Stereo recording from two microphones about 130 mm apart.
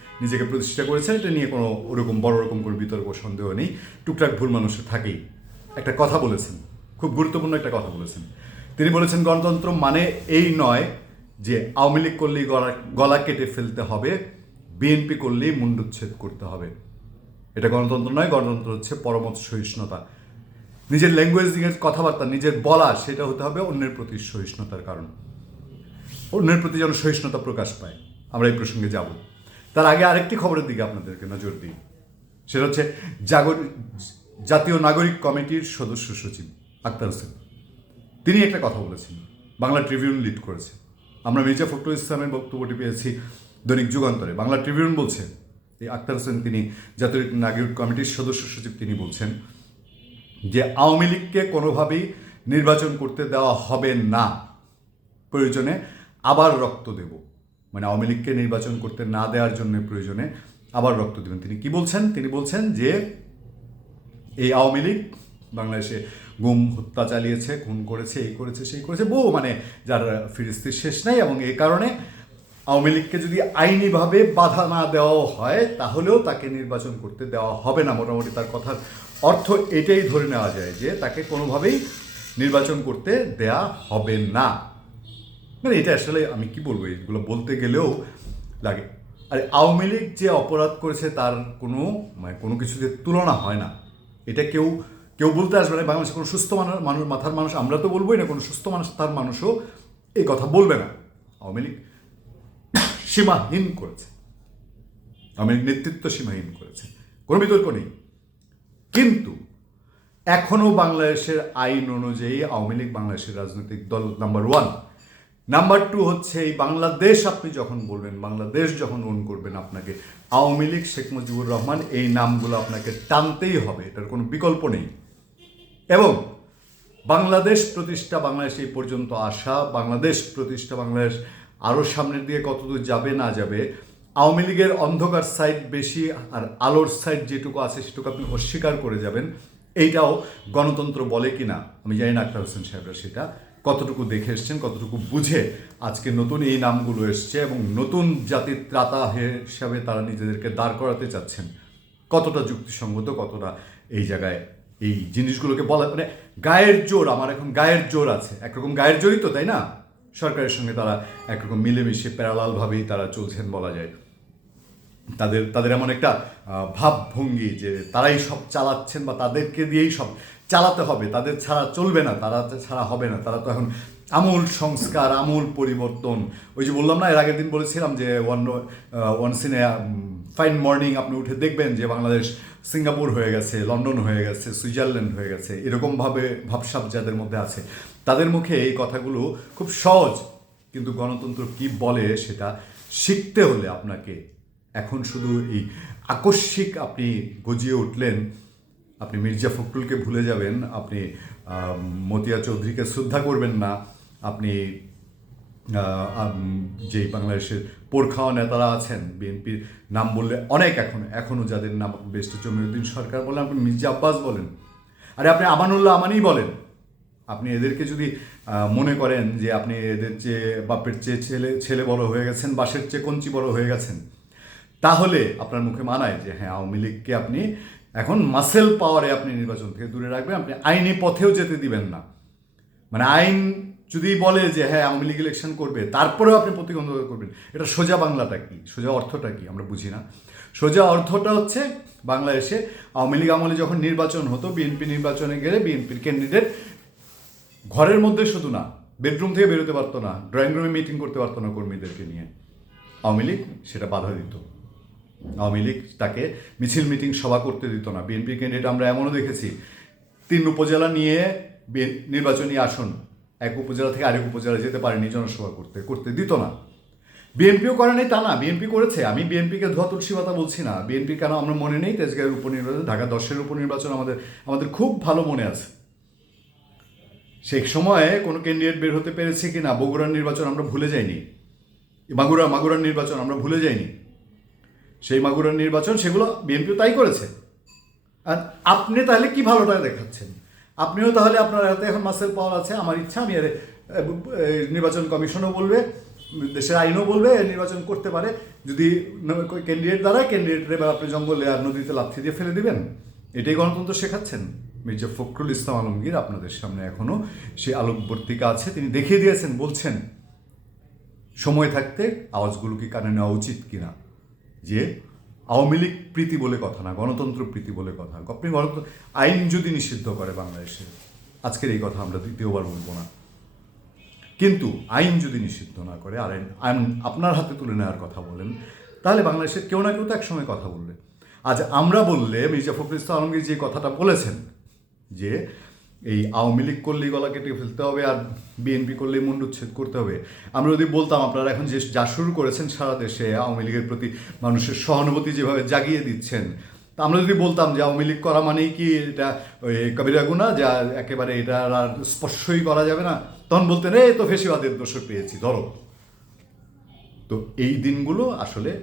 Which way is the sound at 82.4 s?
10° right (ahead or behind).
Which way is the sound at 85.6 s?
15° right (ahead or behind).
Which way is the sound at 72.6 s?
15° right (ahead or behind).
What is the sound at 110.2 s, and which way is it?
Speech, 15° right (ahead or behind).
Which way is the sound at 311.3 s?
15° right (ahead or behind).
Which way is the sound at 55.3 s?
20° right (ahead or behind).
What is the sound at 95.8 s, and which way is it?
Speech, 15° right (ahead or behind).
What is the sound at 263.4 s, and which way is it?
Speech, 10° right (ahead or behind).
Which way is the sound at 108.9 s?
10° right (ahead or behind).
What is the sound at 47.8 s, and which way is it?
Speech, 15° right (ahead or behind).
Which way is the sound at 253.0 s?
10° right (ahead or behind).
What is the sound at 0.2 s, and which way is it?
Speech, 15° right (ahead or behind).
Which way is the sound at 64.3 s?
15° right (ahead or behind).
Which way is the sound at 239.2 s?
15° right (ahead or behind).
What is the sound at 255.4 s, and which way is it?
Speech, 15° right (ahead or behind).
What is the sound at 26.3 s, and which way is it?
A man's voice, 15° right (ahead or behind).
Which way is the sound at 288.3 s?
15° right (ahead or behind).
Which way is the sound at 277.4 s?
10° right (ahead or behind).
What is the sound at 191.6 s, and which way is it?
Speech, 15° right (ahead or behind).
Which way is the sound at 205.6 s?
15° right (ahead or behind).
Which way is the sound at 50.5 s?
15° right (ahead or behind).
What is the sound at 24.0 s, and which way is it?
A man's voice, 15° right (ahead or behind).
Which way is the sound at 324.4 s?
20° right (ahead or behind).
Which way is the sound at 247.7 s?
15° right (ahead or behind).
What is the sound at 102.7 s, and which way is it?
Speech, 15° right (ahead or behind).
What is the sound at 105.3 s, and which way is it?
Speech, 15° right (ahead or behind).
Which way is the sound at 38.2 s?
15° right (ahead or behind).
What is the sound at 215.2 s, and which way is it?
A man's voice, 15° right (ahead or behind).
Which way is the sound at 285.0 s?
15° right (ahead or behind).